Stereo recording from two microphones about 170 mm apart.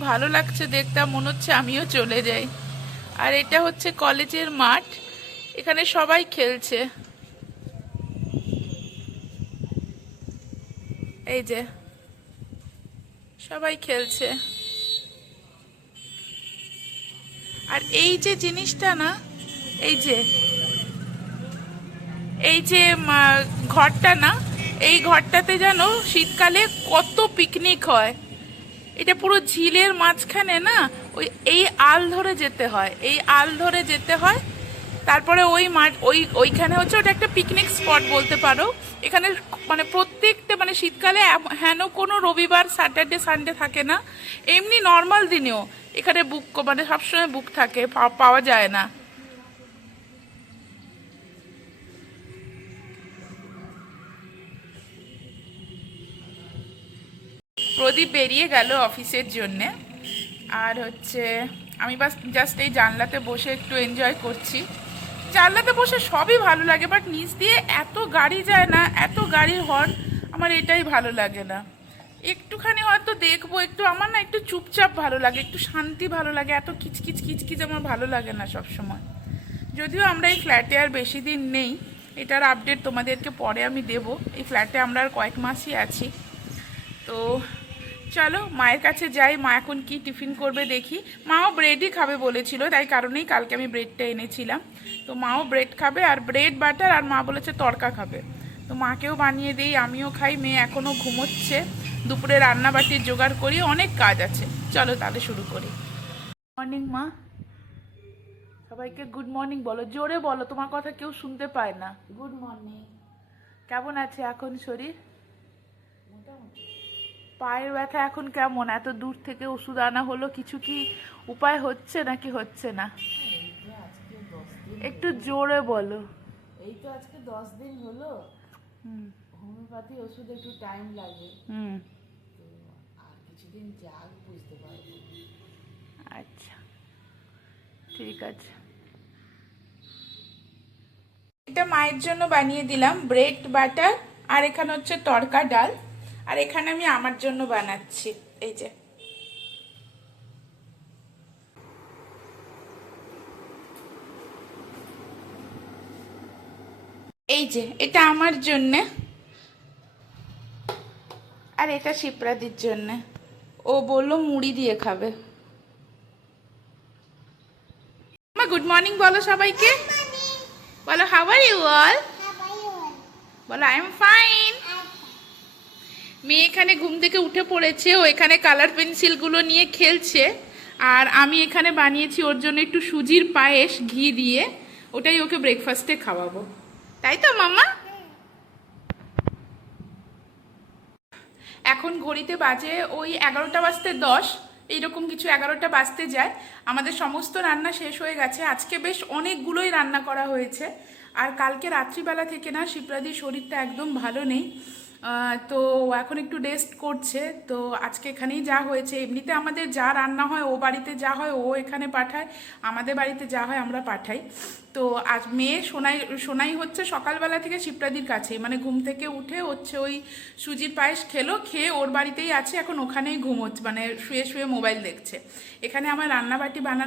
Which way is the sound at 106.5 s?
15° left (ahead or behind).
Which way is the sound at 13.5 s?
Centre (ahead or behind).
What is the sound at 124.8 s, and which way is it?
A woman's voice, 15° left (ahead or behind).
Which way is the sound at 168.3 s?
5° left (ahead or behind).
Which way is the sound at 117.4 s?
15° left (ahead or behind).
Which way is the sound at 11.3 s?
Centre (ahead or behind).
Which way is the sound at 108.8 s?
10° left (ahead or behind).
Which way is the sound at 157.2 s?
5° left (ahead or behind).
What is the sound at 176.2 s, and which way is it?
A woman's voice, 5° left (ahead or behind).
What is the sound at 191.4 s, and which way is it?
A woman's voice, 5° left (ahead or behind).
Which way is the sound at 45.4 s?
10° left (ahead or behind).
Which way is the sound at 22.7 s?
5° left (ahead or behind).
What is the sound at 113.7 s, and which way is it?
A woman's voice, 10° left (ahead or behind).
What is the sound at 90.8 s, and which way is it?
A woman's voice, 10° left (ahead or behind).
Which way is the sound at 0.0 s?
Centre (ahead or behind).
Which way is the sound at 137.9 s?
10° left (ahead or behind).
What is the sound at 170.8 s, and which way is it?
A woman's voice, 5° left (ahead or behind).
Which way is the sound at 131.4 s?
10° left (ahead or behind).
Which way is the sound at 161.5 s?
Centre (ahead or behind).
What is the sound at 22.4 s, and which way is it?
A woman's voice, 5° left (ahead or behind).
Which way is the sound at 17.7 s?
5° left (ahead or behind).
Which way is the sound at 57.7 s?
10° left (ahead or behind).